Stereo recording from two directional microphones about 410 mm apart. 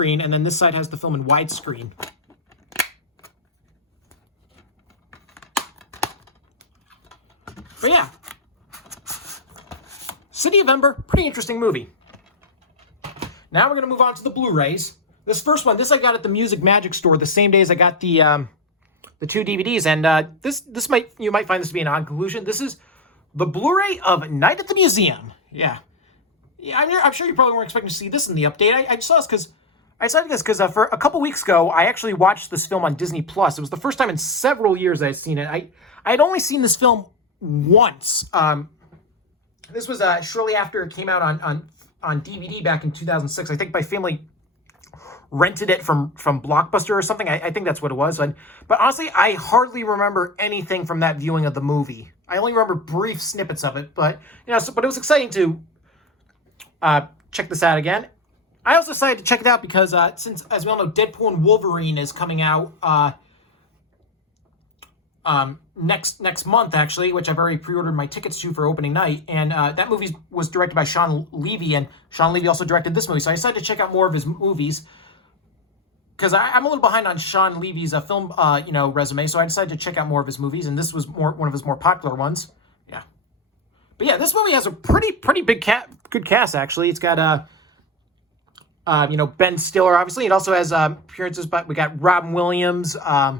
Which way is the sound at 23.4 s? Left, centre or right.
Centre.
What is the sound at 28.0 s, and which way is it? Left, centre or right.
Speech, centre.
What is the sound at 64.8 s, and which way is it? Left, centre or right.
Speech, centre.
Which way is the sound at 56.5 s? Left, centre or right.
Centre.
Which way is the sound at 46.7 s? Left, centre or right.
Centre.